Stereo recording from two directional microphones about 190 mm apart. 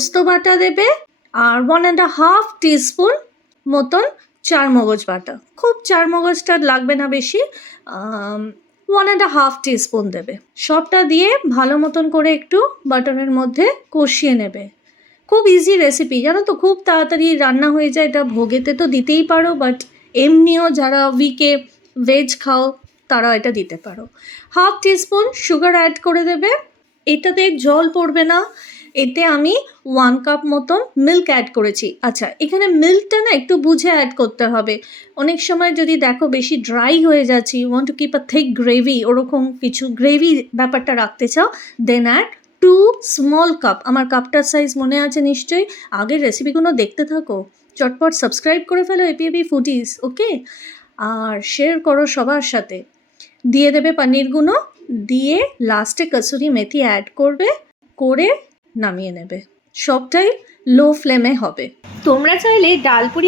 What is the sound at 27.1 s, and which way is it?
Speech, 30° left (ahead or behind).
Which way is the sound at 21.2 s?
20° left (ahead or behind).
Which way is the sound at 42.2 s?
15° left (ahead or behind).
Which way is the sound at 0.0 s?
20° left (ahead or behind).